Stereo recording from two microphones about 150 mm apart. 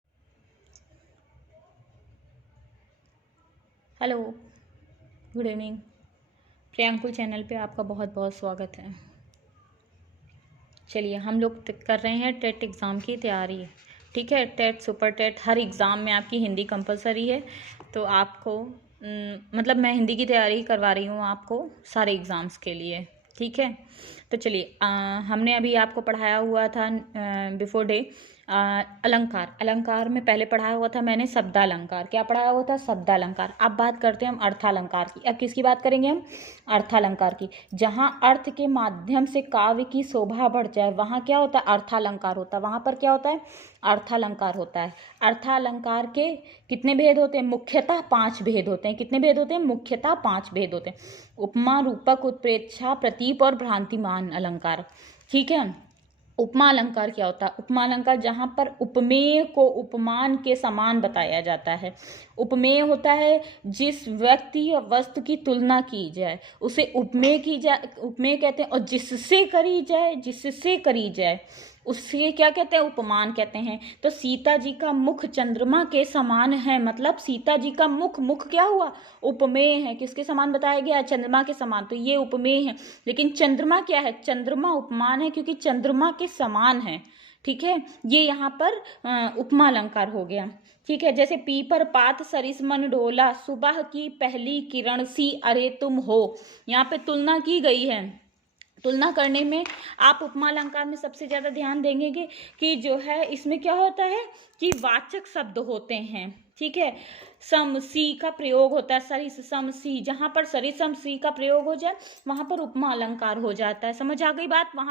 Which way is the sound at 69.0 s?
30° right (ahead or behind).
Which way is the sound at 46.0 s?
30° right (ahead or behind).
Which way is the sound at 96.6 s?
40° right (ahead or behind).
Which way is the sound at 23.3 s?
45° right (ahead or behind).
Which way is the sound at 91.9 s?
40° right (ahead or behind).